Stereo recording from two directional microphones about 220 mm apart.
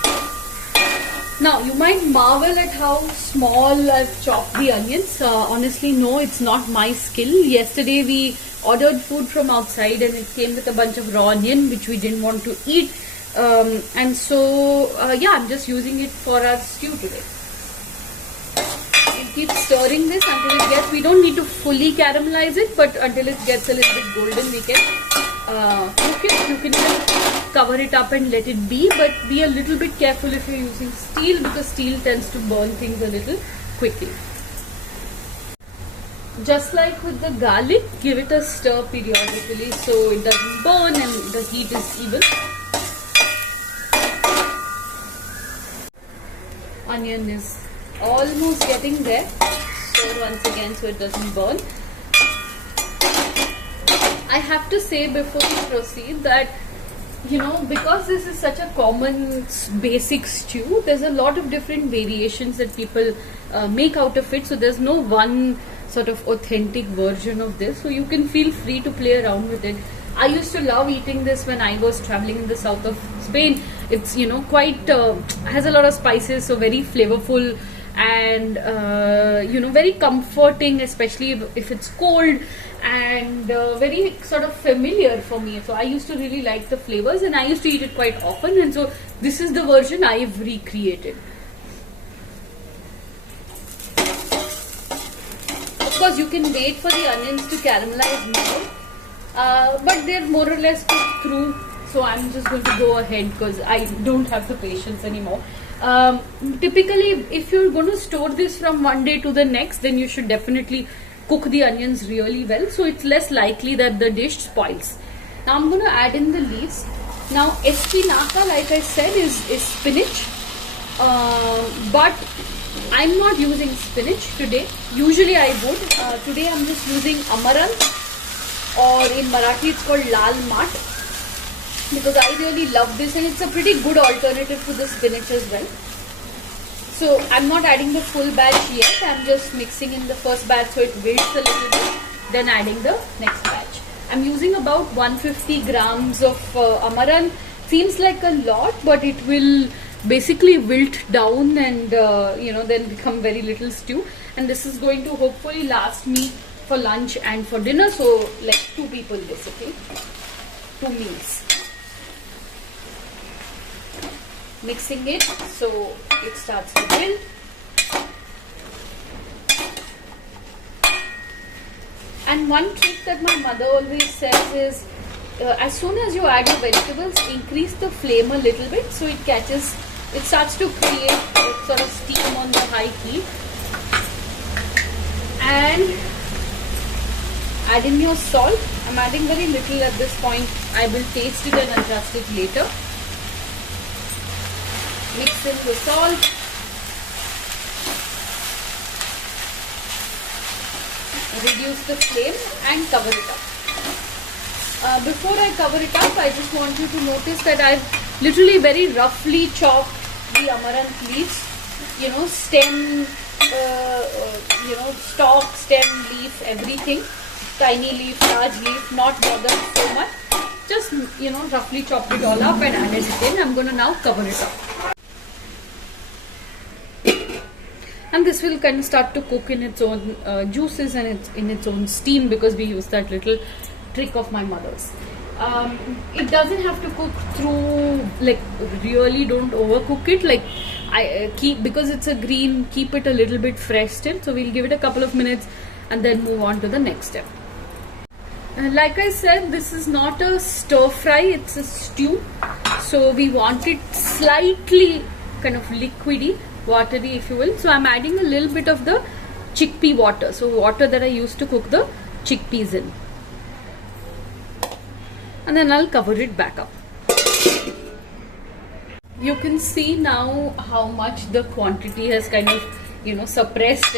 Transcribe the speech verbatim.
Now, you might marvel at how small I've chopped the onions. Uh, honestly, no, it's not my skill. Yesterday, we ordered food from outside and it came with a bunch of raw onion, which we didn't want to eat. Um, and so, uh, yeah, I'm just using it for our stew today. We'll keep stirring this until it gets, we don't need to fully caramelize it, but until it gets a little bit golden, we can uh, cook it. You can just cover it up and let it be, but be a little bit careful if you're using steel, because steel tends to burn things a little quickly. Just like with the garlic, give it a stir periodically so it doesn't burn and the heat is even. Onion is almost getting there. Stir once again so it doesn't burn. I have to say before we proceed that, you know, because this is such a common basic stew, there's a lot of different variations that people uh, make out of it. So there's no one sort of authentic version of this. So you can feel free to play around with it. I used to love eating this when I was traveling in the south of Spain. It's, you know, quite, uh, has a lot of spices, so very flavorful and, uh, you know, very comforting, especially if it's cold, and uh, very sort of familiar for me. So I used to really like the flavors and I used to eat it quite often, and so this is the version I've recreated. Of course, you can wait for the onions to caramelize more, uh, but they're more or less cooked through, so I'm just going to go ahead because I don't have the patience anymore. Um, typically, if you're going to store this from one day to the next, then you should definitely cook the onions really well, so it's less likely that the dish spoils. Now I'm going to add in the leaves. Now espinaca, like I said, is, is spinach, uh, but I'm not using spinach today. Usually I would. Uh, today I'm just using amaranth, or in Marathi it's called lal mat, because I really love this and it's a pretty good alternative to the spinach as well. So I'm not adding the full batch yet. I'm just mixing in the first batch so it waits a little bit, then adding the next batch. I'm using about one hundred fifty grams of uh, amaranth. Seems like a lot, but it will basically wilt down and uh, you know, then become very little stew. And this is going to hopefully last me for lunch and for dinner. So like two people basically, two meals. Mixing it so it starts to wilt. And one trick that my mother always says is, uh, as soon as you add your vegetables, increase the flame a little bit so it catches, it starts to create a sort of steam on the high heat. And add in your salt. I'm adding very little at this point. I will taste it and adjust it later. Mix in the salt. Reduce the flame and cover it up. Uh, before I cover it up, I just want you to notice that I've literally very roughly chopped the amaranth leaves. You know, stem, uh, uh, you know, stalk, stem, leaf, everything. Tiny leaf, large leaf, not bothered so much. Just, you know, roughly chopped it all up and added it in. I'm going to now cover it up. And this will kind of start to cook in its own uh, juices and it's in its own steam, because we use that little trick of my mother's. Um, it doesn't have to cook through, like, really don't overcook it. Like, I uh, keep, because it's a green, keep it a little bit fresh still. So we'll give it a couple of minutes and then move on to the next step. Uh, like I said, this is not a stir fry, it's a stew. So we want it slightly kind of liquidy, watery if you will. So I'm adding a little bit of the chickpea water, so water that I used to cook the chickpeas in, and then I'll cover it back up. You can see now how much the quantity has kind of, you know, suppressed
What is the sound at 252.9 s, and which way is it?
A woman's voice, 50° left (ahead or behind).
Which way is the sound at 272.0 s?
50° left (ahead or behind).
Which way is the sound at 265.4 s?
50° left (ahead or behind).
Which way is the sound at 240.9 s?
40° left (ahead or behind).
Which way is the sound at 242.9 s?
40° left (ahead or behind).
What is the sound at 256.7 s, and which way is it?
A woman's voice, 50° left (ahead or behind).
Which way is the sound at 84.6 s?
45° left (ahead or behind).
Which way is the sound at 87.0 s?
50° left (ahead or behind).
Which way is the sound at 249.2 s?
50° left (ahead or behind).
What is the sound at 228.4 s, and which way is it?
Speech, 40° left (ahead or behind).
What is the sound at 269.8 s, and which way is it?
A woman's voice, 50° left (ahead or behind).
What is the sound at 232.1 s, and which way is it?
Speech, 45° left (ahead or behind).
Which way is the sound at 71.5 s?
50° left (ahead or behind).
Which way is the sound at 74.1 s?
50° left (ahead or behind).